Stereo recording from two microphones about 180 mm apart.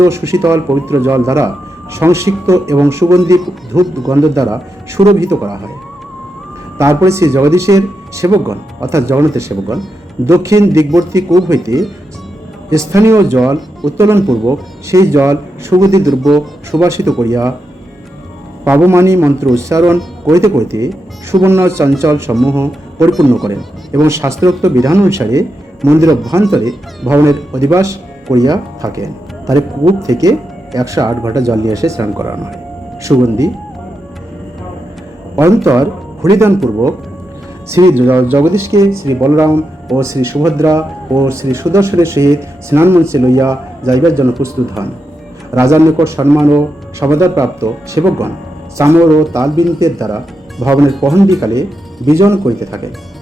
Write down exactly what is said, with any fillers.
সুশীতল পবিত্র জল দ্বারা সংসিক্ত এবং সুগন্ধি ধূপ গন্ধ দ্বারা সুরভিত করা হয়। তারপরে শ্রী জগদীশের সেবকগণ অর্থাৎ জগন্নাথের সেবকগণ দক্ষিণ দিকবর্তী কূপ হইতে স্থানীয় জল উত্তোলনপূর্বক সেই জল সুগন্ধি দ্রব্য সুবাসিত করিয়া পাবমানী মন্ত্র উচ্চারণ করিতে করিতে সুবর্ণ চঞ্চল সমূহ পরিপূর্ণ করেন এবং শাস্ত্রোক্ত বিধান অনুসারে মন্দির অভ্যন্তরে ভবনের অধিবাস করিয়া থাকেন। তার কূপ থেকে একশো আট ঘটা জল নিয়ে এসে স্নান করানো হয়। সুগন্ধি অন্তর হুলিদানপূর্বক শ্রী জগদীশকে শ্রী বলরাম ও শ্রী সুভদ্রা ও শ্রী সুদর্শনের সহিত স্নানমঞ্চে লইয়া যাইবার জন্য প্রস্তুত হন। রাজার নিকট সম্মান ও সমাদরপ্রাপ্ত সেবকগণ চামর ও তালবিন্তের দ্বারা ভবনের পহণ্ডিকালে বিজন করিতে থাকেন।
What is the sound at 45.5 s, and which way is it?
Speech, 15° right (ahead or behind).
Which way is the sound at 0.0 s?
15° right (ahead or behind).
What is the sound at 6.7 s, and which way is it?
Speech, 15° right (ahead or behind).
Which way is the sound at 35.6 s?
15° right (ahead or behind).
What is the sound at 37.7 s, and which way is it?
Speech, 15° right (ahead or behind).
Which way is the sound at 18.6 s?
10° right (ahead or behind).